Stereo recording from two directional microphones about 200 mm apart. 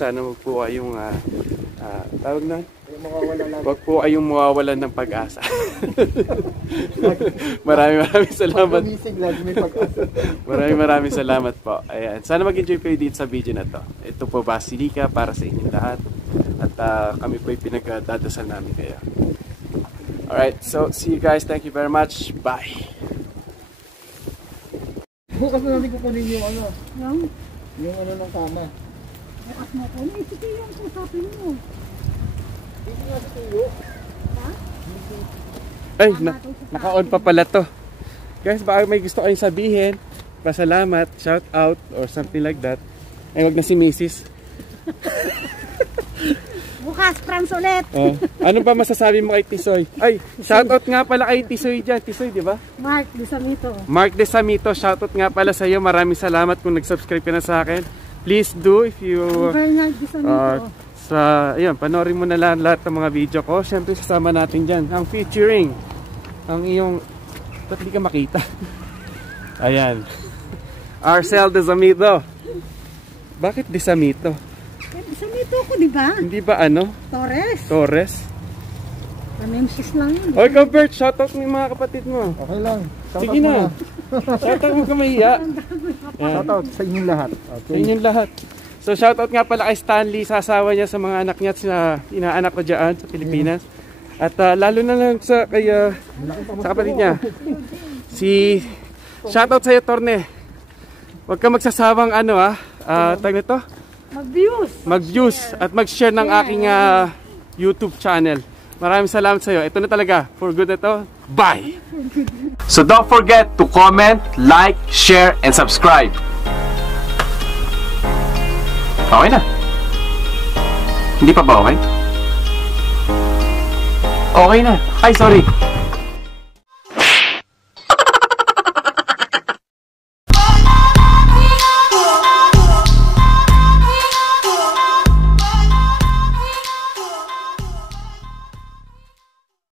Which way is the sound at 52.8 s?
20° left (ahead or behind).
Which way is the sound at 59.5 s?
20° left (ahead or behind).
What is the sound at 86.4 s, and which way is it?
Speech, 15° right (ahead or behind).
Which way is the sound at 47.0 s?
10° right (ahead or behind).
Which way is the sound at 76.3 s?
Centre (ahead or behind).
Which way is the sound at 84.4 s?
30° left (ahead or behind).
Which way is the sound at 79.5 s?
60° left (ahead or behind).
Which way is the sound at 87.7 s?
25° left (ahead or behind).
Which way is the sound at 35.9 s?
10° right (ahead or behind).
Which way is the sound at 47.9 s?
30° right (ahead or behind).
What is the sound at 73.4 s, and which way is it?
Speech, centre (ahead or behind).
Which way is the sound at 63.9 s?
30° right (ahead or behind).